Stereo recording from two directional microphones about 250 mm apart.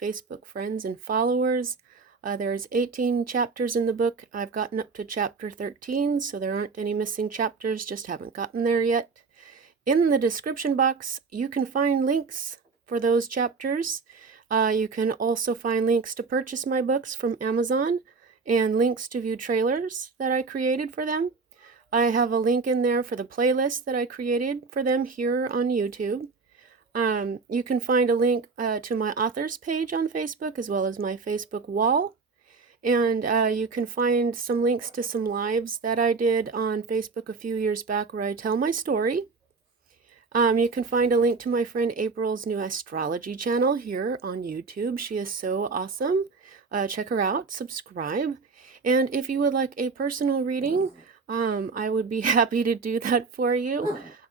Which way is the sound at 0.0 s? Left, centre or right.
Right.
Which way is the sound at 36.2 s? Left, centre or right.
Right.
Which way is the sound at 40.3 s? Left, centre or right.
Right.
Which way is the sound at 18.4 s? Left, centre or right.
Right.